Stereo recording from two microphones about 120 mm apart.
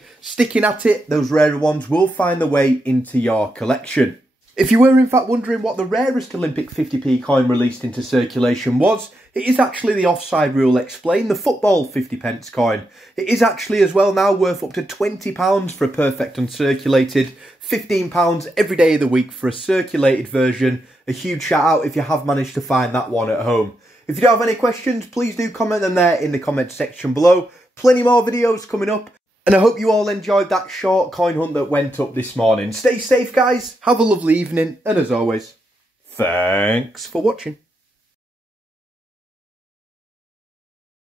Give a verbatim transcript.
Sticking at it, those rarer ones will find their way into your collection. If you were in fact wondering what the rarest Olympic fifty p coin released into circulation was, it is actually the Offside Rule Explained, the football fifty pence coin. It is actually as well now worth up to twenty pounds for a perfect uncirculated, fifteen pounds every day of the week for a circulated version. A huge shout out if you have managed to find that one at home. If you do have any questions, please do comment them there in the comment section below. Plenty more videos coming up. And I hope you all enjoyed that short coin hunt that went up this morning. Stay safe, guys. Have a lovely evening. And as always, thanks for watching.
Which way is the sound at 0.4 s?
10° right (ahead or behind).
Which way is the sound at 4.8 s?
20° right (ahead or behind).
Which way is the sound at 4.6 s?
5° right (ahead or behind).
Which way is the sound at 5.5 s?
5° right (ahead or behind).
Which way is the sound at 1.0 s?
Centre (ahead or behind).